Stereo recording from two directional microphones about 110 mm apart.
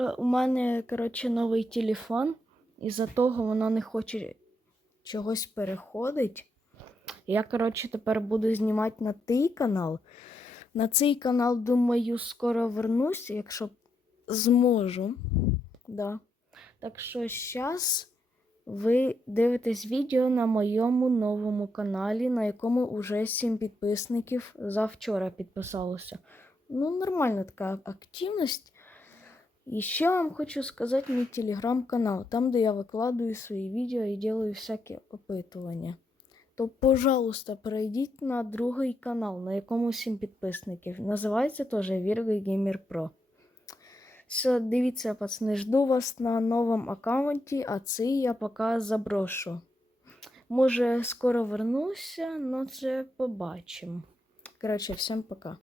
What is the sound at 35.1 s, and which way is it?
Speech, 35° left (ahead or behind).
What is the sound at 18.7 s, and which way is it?
Speech, 15° left (ahead or behind).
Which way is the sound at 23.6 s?
30° left (ahead or behind).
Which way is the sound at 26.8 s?
35° left (ahead or behind).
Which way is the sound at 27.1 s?
20° left (ahead or behind).